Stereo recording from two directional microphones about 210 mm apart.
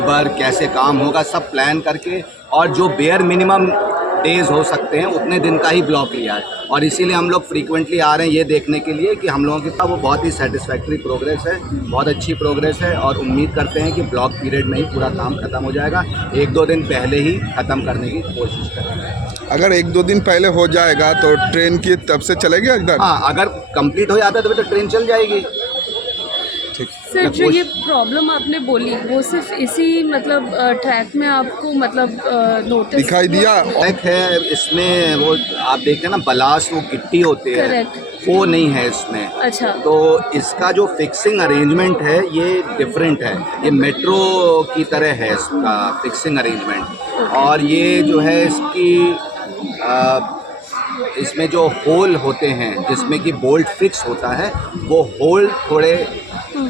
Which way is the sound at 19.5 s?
35° right (ahead or behind).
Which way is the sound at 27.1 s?
50° left (ahead or behind).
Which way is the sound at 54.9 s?
5° right (ahead or behind).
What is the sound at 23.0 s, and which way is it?
A man's voice, 5° right (ahead or behind).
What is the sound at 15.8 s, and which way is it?
Speech, 5° right (ahead or behind).